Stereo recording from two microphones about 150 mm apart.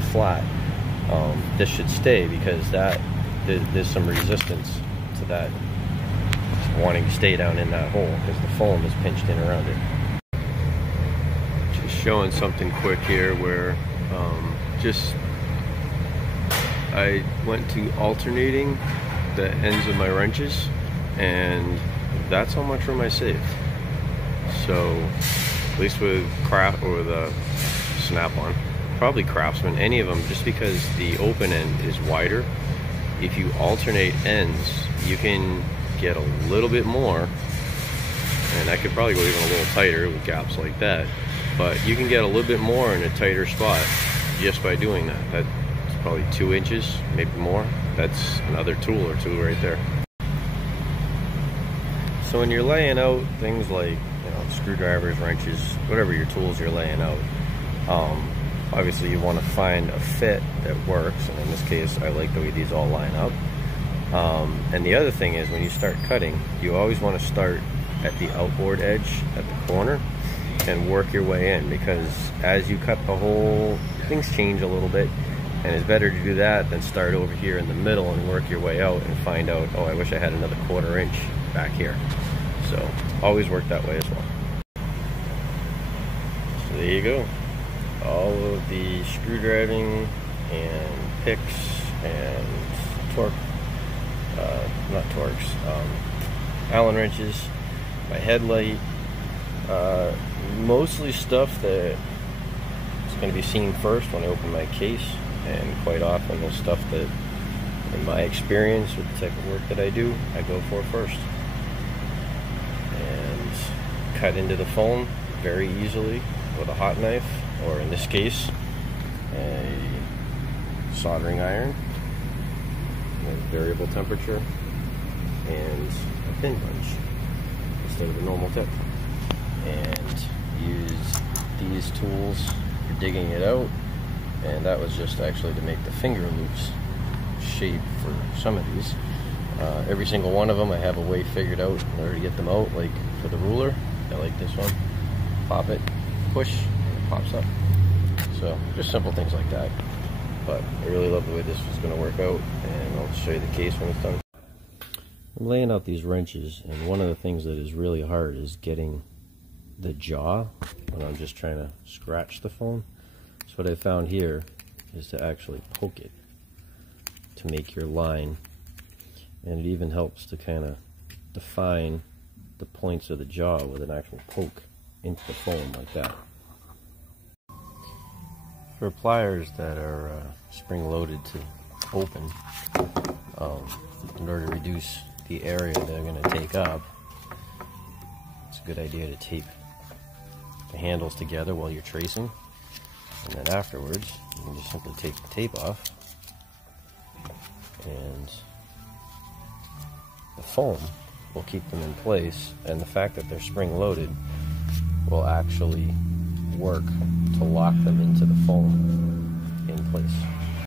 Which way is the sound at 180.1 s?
25° right (ahead or behind).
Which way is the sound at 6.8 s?
5° right (ahead or behind).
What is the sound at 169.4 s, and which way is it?
Speech, 50° right (ahead or behind).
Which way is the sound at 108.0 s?
5° right (ahead or behind).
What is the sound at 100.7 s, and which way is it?
Speech, 10° right (ahead or behind).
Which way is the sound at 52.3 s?
15° right (ahead or behind).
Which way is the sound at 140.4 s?
Centre (ahead or behind).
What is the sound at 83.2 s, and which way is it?
Speech, 10° right (ahead or behind).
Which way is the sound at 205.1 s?
20° right (ahead or behind).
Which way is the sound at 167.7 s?
50° right (ahead or behind).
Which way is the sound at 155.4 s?
45° right (ahead or behind).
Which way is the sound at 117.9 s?
Centre (ahead or behind).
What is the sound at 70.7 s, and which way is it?
Speech, 10° right (ahead or behind).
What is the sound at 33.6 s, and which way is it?
Speech, 5° right (ahead or behind).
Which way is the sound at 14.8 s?
5° right (ahead or behind).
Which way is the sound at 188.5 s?
15° right (ahead or behind).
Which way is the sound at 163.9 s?
55° right (ahead or behind).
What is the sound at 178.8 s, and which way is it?
Speech, 5° right (ahead or behind).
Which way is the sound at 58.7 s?
15° right (ahead or behind).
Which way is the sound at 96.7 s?
5° right (ahead or behind).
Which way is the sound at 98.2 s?
5° right (ahead or behind).